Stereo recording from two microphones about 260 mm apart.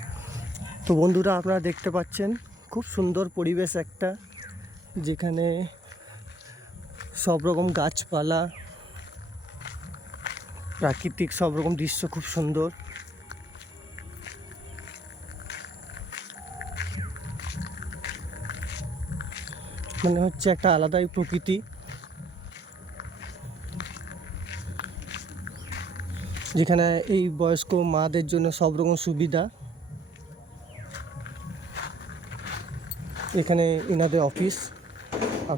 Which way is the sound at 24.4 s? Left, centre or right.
Left.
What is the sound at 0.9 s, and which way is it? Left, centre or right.
Speech, centre.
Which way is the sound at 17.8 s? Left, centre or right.
Left.